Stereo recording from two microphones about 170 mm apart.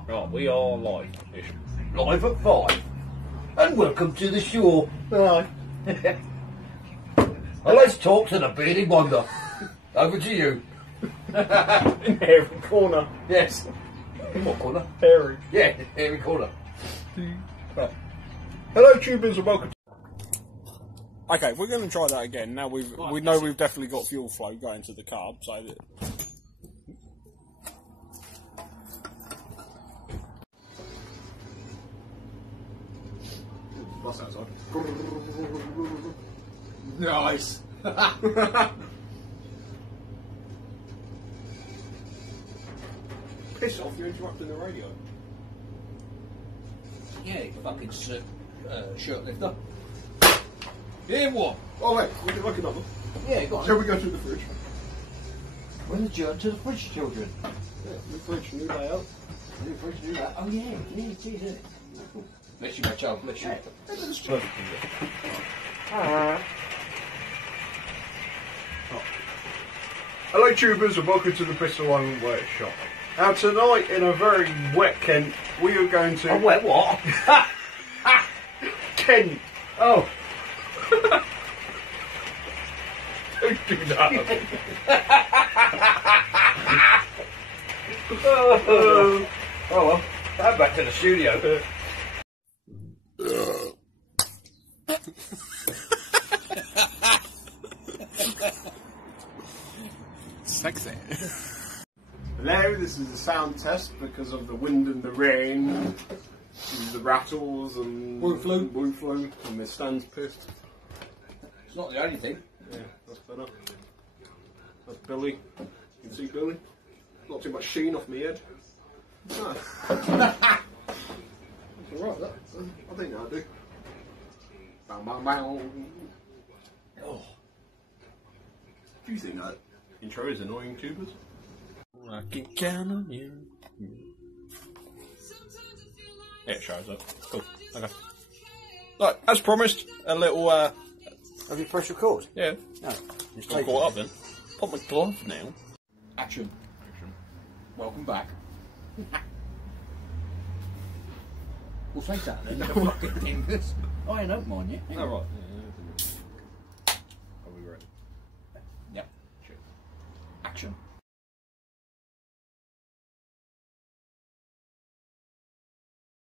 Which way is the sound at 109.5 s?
15° left (ahead or behind).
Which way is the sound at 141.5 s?
10° right (ahead or behind).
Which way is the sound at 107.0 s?
15° left (ahead or behind).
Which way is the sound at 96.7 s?
40° left (ahead or behind).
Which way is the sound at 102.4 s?
15° left (ahead or behind).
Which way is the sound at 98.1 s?
10° left (ahead or behind).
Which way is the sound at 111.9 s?
25° right (ahead or behind).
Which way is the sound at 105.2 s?
15° left (ahead or behind).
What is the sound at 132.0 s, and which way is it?
Speech, 5° left (ahead or behind).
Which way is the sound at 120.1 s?
25° right (ahead or behind).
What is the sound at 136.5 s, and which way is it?
Speech, 10° left (ahead or behind).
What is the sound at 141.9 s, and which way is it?
Speech, centre (ahead or behind).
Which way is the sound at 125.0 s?
15° left (ahead or behind).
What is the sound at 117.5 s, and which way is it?
Speech, 10° left (ahead or behind).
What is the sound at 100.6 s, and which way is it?
Speech, centre (ahead or behind).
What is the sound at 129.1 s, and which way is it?
A man's voice, 20° left (ahead or behind).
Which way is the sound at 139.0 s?
5° left (ahead or behind).